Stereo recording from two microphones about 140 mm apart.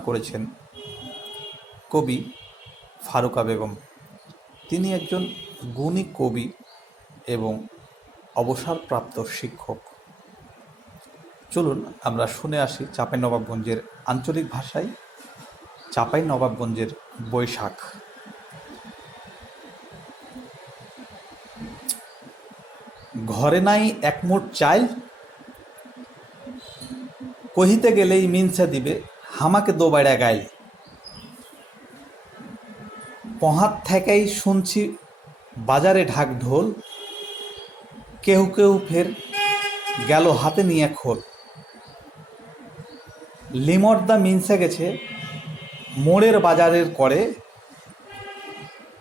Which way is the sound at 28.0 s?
Centre (ahead or behind).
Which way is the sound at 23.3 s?
5° left (ahead or behind).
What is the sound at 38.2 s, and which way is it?
Speech, centre (ahead or behind).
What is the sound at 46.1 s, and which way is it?
Speech, centre (ahead or behind).